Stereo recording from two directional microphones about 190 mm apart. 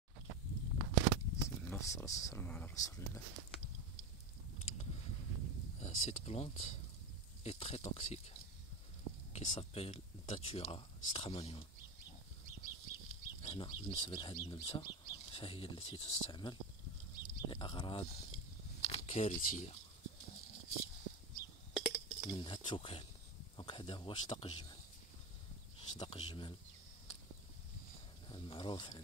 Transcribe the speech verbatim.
بسم الله والصلاة والسلام على رسول الله. Euh, cette plante est très toxique, qui s'appelle Datura stramonium. هنا بالنسبة لهذه النبتة فهي التي تستعمل لأغراض كارثية منها التوكال. دونك هذا هو شدق الجمل. شدق الجمل المعروف عند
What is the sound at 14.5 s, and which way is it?
Speech, 30° left (ahead or behind).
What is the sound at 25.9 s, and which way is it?
Speech, 25° left (ahead or behind).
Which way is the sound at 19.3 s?
40° left (ahead or behind).